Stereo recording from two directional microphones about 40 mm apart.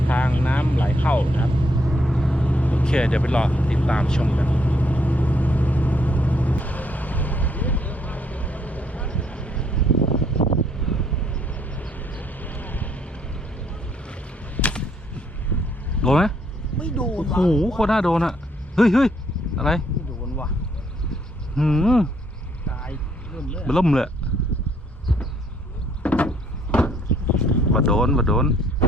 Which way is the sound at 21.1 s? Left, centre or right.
Centre.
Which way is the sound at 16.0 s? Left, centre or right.
Centre.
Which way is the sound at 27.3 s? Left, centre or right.
Left.